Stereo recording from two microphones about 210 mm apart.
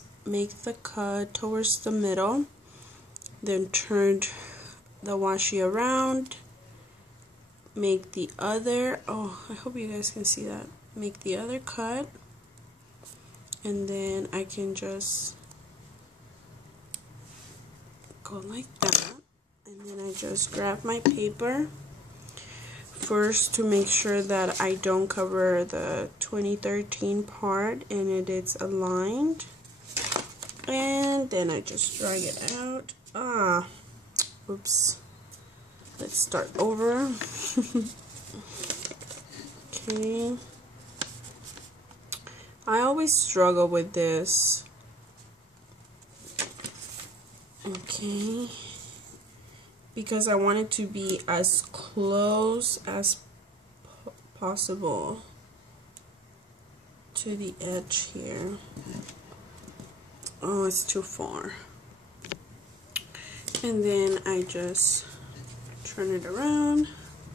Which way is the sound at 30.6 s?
10° right (ahead or behind).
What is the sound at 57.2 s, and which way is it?
Speech, 25° right (ahead or behind).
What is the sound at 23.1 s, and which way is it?
Speech, 10° right (ahead or behind).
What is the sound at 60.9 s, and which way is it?
Speech, 5° right (ahead or behind).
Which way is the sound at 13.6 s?
10° right (ahead or behind).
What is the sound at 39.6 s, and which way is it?
Speech, 10° right (ahead or behind).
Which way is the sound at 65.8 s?
15° right (ahead or behind).